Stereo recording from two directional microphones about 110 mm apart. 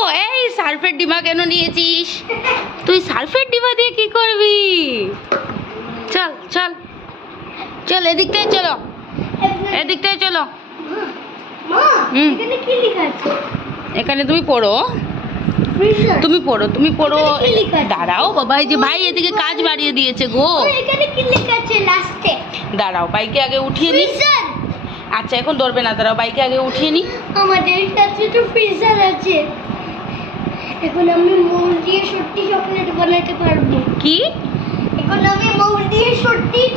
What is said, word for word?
এই সালফেট ডিমা কেন নিয়েছিস? তুই সালফেট ডিমা দিয়ে কি করবি? চল চল চল এদিকটাই চলো, এদিকটাই চলো। হুম এখানে তুমি পড়ো, তুমি পড়ো, তুমি পড়ো। দাঁড়াও বাবা, এই যে ভাই এদিকে কাজ বাড়িয়ে দিয়েছে গো। দাঁড়াও বাইকে আগে উঠিয়ে নি। আচ্ছা এখন ধরবে না, দাঁড়াও বাইকে আগে উঠিয়ে নি। আমাদের কাছে তো ফ্রিজার আছে, এখন আমি মৌল দিয়ে সত্যি চকলেট বানাতে পারবো। কি? এখন আমি মৌল দিয়ে সত্যি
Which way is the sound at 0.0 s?
10° right (ahead or behind).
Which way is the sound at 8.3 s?
10° right (ahead or behind).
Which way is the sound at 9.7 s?
5° right (ahead or behind).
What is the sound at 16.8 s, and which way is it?
Speech, 15° right (ahead or behind).